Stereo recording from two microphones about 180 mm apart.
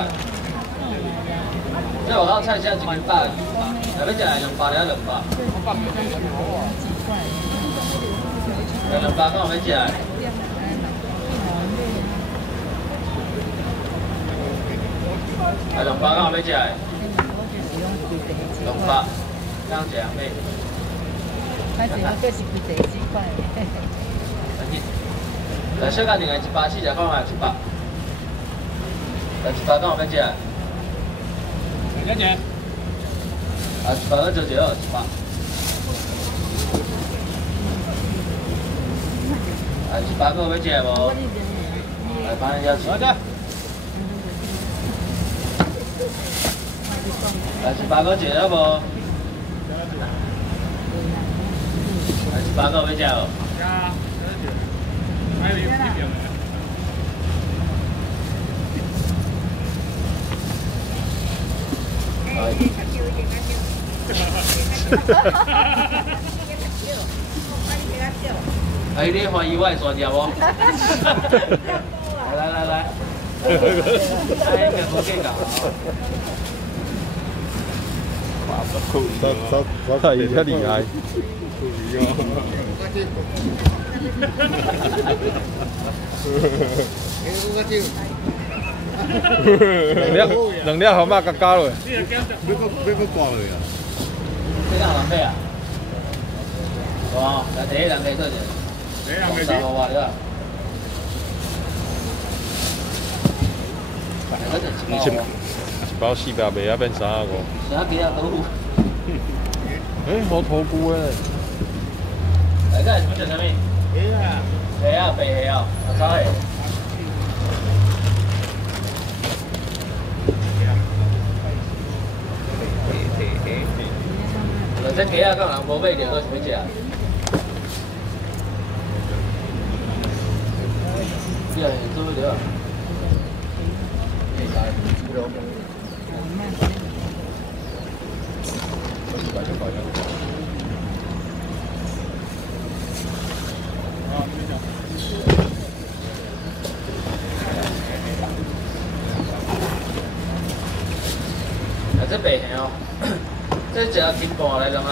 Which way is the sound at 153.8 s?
20° right (ahead or behind).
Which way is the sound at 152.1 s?
20° right (ahead or behind).